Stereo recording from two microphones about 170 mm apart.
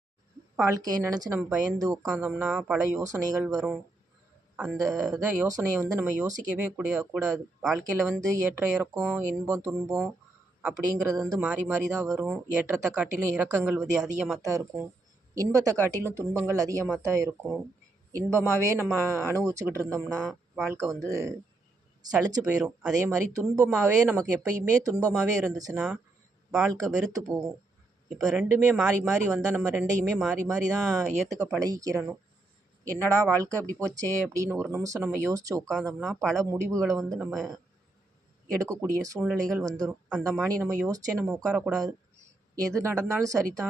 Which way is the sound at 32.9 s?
10° left (ahead or behind).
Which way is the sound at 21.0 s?
20° right (ahead or behind).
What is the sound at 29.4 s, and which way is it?
Speech, 15° right (ahead or behind).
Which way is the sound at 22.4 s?
5° right (ahead or behind).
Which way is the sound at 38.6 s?
20° right (ahead or behind).